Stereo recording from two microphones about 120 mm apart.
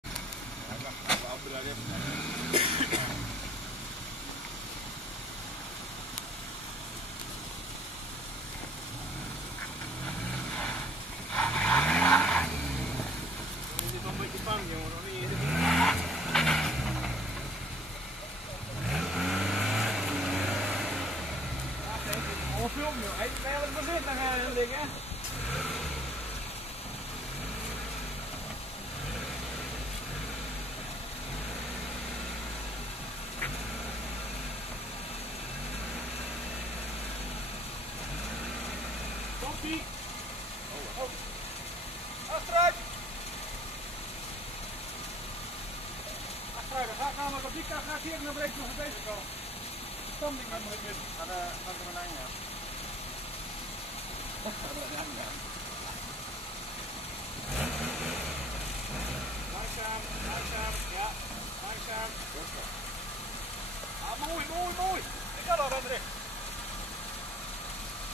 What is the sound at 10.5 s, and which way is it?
Vehicle, 10° left (ahead or behind).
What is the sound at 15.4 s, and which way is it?
Vehicle, centre (ahead or behind).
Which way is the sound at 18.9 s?
Centre (ahead or behind).